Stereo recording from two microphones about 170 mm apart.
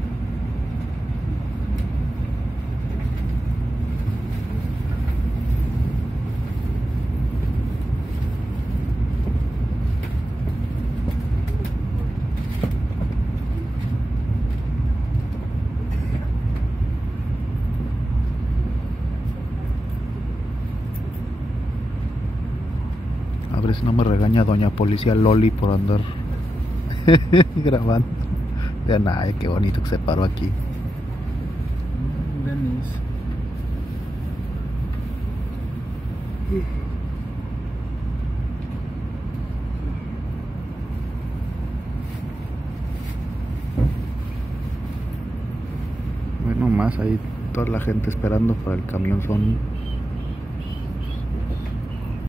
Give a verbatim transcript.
A ver si no me regaña doña policía Loli por andar grabando. Vean, ay, qué bonito que se paró aquí. Venice. Bueno, más ahí toda la gente esperando para el camión son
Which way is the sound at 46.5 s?
10° right (ahead or behind).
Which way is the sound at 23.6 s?
35° left (ahead or behind).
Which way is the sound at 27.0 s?
25° left (ahead or behind).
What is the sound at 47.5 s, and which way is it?
A man's voice, 15° left (ahead or behind).